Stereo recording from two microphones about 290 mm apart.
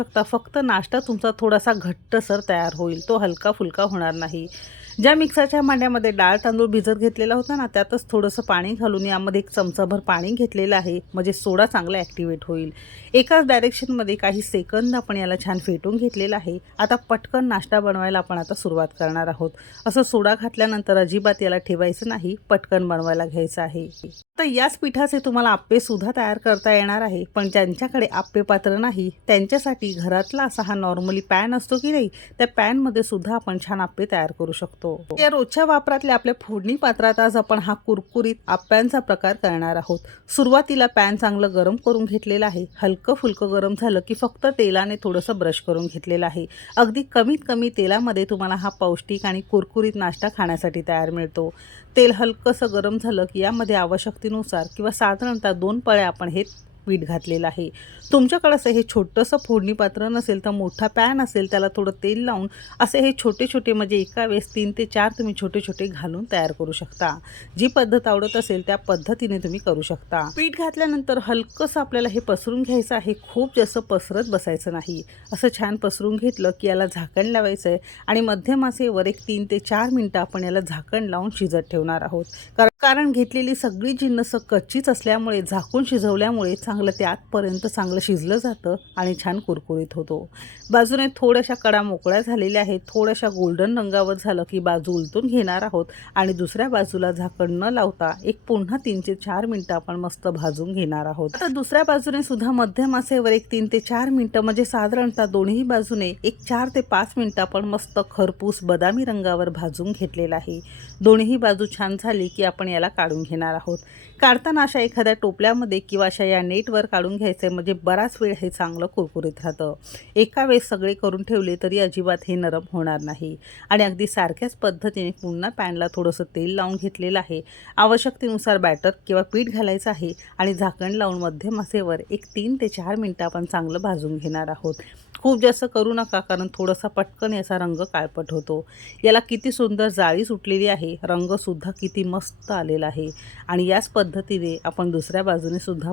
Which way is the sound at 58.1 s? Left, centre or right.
Centre.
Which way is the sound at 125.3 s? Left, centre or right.
Centre.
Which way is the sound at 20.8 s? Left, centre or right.
Centre.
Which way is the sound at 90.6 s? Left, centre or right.
Centre.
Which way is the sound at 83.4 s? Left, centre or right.
Centre.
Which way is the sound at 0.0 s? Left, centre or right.
Centre.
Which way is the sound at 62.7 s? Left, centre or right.
Centre.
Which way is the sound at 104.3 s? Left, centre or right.
Centre.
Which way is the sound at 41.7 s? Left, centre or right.
Centre.